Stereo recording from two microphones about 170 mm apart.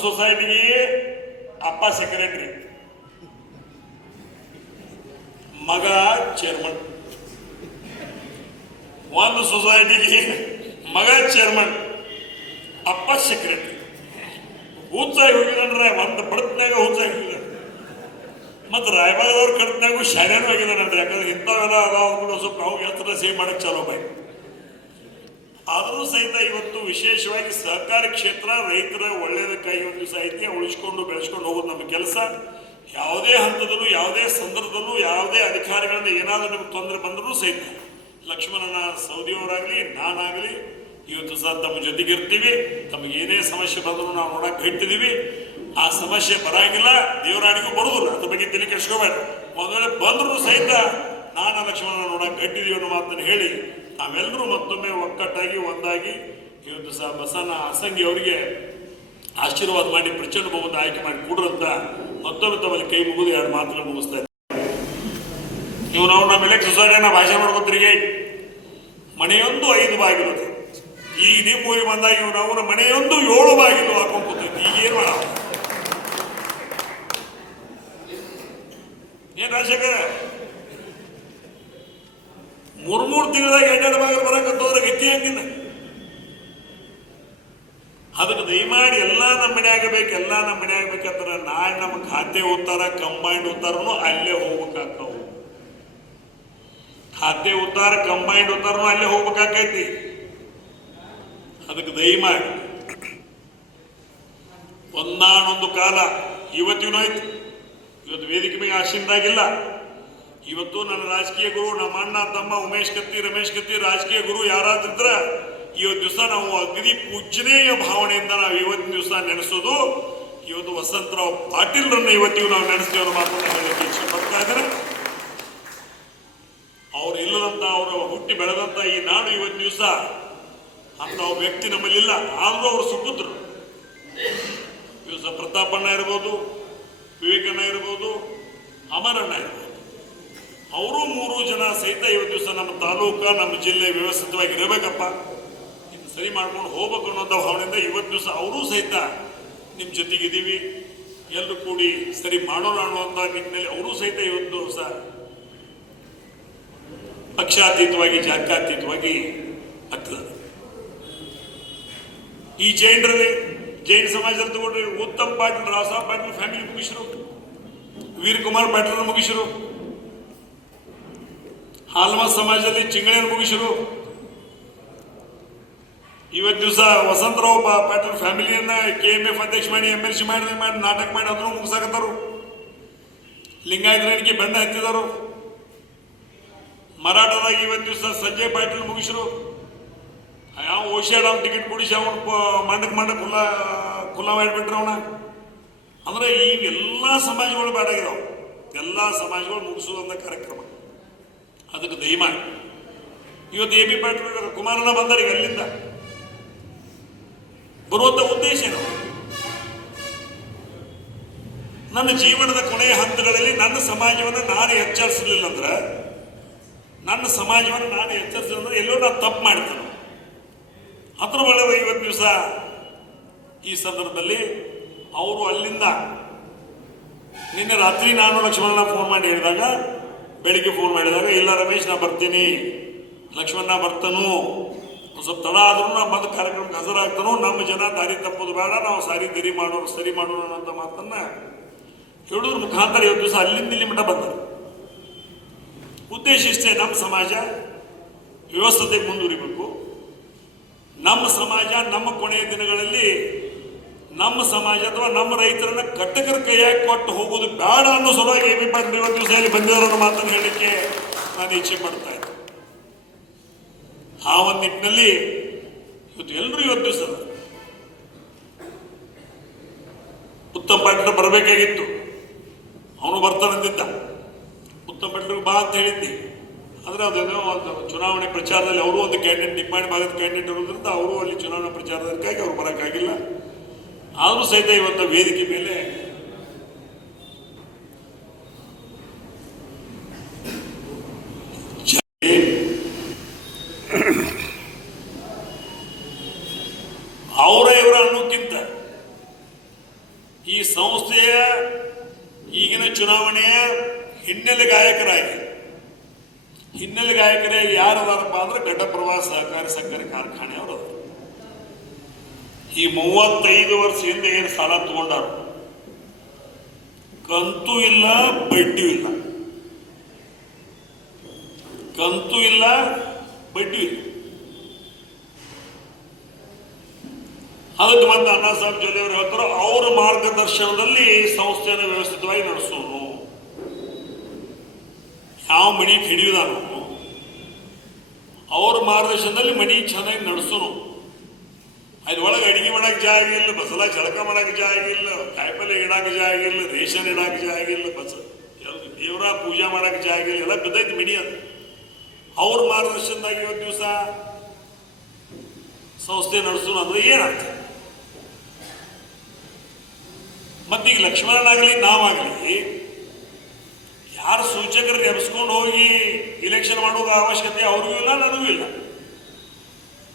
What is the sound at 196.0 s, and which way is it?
A man's voice, 30° left (ahead or behind).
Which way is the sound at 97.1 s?
35° left (ahead or behind).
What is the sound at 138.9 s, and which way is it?
A man's voice, 35° left (ahead or behind).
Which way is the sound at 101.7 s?
35° left (ahead or behind).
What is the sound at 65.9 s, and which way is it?
A man's voice, 35° left (ahead or behind).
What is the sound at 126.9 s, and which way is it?
A man's voice, 35° left (ahead or behind).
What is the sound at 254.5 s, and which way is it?
A man's voice, 30° left (ahead or behind).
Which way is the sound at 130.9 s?
35° left (ahead or behind).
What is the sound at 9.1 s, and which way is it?
A man's voice, 30° left (ahead or behind).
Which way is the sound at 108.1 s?
35° left (ahead or behind).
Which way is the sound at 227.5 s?
30° left (ahead or behind).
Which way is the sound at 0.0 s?
35° left (ahead or behind).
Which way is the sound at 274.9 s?
30° left (ahead or behind).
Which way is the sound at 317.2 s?
30° left (ahead or behind).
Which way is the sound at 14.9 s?
35° left (ahead or behind).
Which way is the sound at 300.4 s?
30° left (ahead or behind).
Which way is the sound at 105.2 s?
35° left (ahead or behind).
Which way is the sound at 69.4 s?
30° left (ahead or behind).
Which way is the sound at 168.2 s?
35° left (ahead or behind).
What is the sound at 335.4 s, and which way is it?
A man's voice, 35° left (ahead or behind).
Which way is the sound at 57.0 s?
35° left (ahead or behind).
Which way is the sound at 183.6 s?
35° left (ahead or behind).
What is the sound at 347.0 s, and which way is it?
A man's voice, 35° left (ahead or behind).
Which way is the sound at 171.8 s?
35° left (ahead or behind).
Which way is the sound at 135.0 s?
35° left (ahead or behind).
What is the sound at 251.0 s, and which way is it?
A man's voice, 35° left (ahead or behind).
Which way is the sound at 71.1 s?
30° left (ahead or behind).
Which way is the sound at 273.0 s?
35° left (ahead or behind).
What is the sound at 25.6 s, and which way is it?
A man's voice, 35° left (ahead or behind).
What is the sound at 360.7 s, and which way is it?
A man's voice, 30° left (ahead or behind).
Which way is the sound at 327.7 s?
35° left (ahead or behind).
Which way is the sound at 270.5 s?
30° left (ahead or behind).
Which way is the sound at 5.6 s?
35° left (ahead or behind).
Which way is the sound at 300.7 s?
30° left (ahead or behind).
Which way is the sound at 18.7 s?
35° left (ahead or behind).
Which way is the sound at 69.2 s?
30° left (ahead or behind).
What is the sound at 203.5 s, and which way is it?
A man's voice, 35° left (ahead or behind).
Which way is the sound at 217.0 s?
30° left (ahead or behind).